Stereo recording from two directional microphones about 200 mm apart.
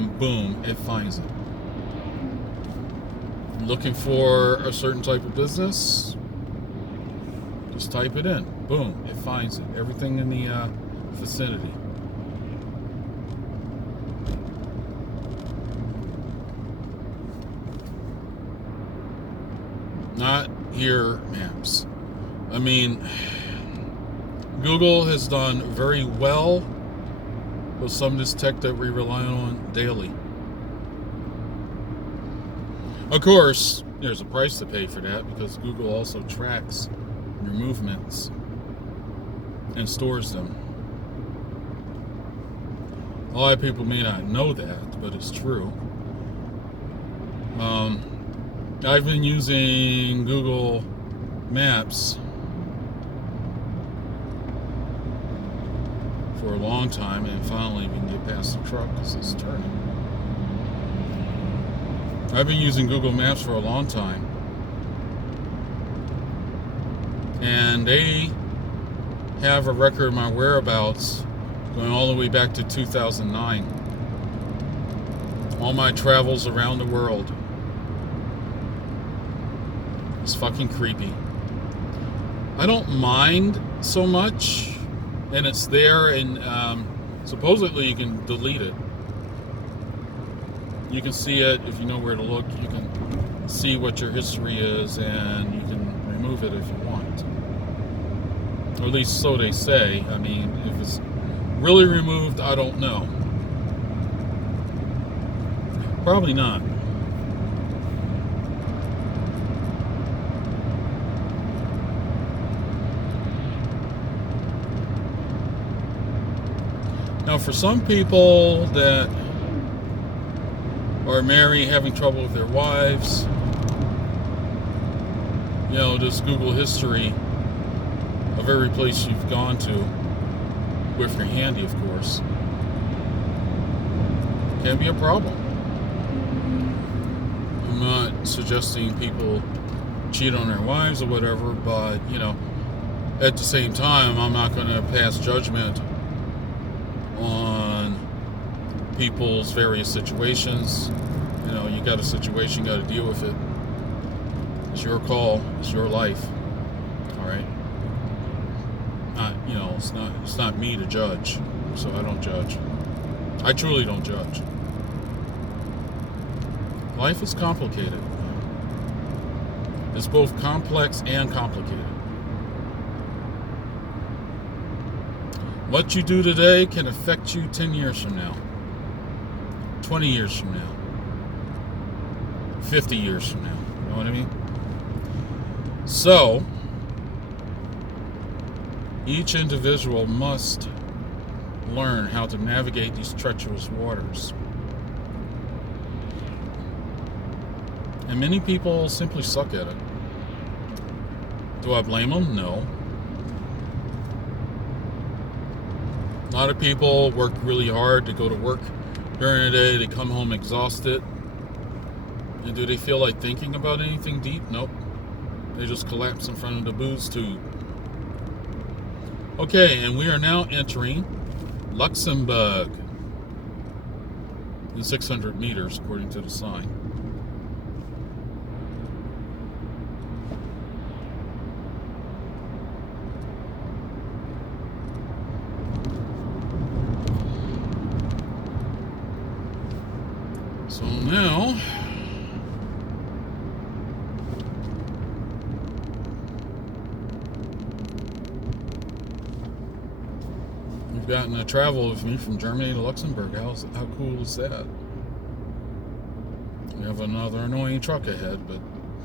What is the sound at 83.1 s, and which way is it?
Speech, 25° left (ahead or behind).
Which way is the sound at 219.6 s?
25° left (ahead or behind).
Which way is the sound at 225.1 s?
25° left (ahead or behind).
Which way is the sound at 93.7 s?
30° left (ahead or behind).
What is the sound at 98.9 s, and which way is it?
Speech, 25° left (ahead or behind).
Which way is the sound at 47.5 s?
25° left (ahead or behind).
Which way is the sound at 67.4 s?
25° left (ahead or behind).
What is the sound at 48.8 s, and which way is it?
Speech, 25° left (ahead or behind).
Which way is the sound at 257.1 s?
25° left (ahead or behind).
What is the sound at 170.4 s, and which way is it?
Speech, 25° left (ahead or behind).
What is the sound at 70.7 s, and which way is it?
Vehicle, 25° left (ahead or behind).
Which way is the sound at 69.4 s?
25° left (ahead or behind).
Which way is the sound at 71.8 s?
25° left (ahead or behind).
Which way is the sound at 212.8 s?
25° left (ahead or behind).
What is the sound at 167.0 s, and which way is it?
Speech, 25° left (ahead or behind).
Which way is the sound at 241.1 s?
25° left (ahead or behind).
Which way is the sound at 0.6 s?
25° left (ahead or behind).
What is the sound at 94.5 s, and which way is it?
Speech, 30° left (ahead or behind).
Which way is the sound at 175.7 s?
25° left (ahead or behind).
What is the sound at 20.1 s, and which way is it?
Vehicle, 25° left (ahead or behind).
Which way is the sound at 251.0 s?
25° left (ahead or behind).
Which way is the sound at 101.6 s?
25° left (ahead or behind).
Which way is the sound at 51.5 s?
25° left (ahead or behind).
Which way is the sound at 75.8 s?
25° left (ahead or behind).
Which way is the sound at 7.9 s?
25° left (ahead or behind).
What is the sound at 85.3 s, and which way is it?
Speech, 25° left (ahead or behind).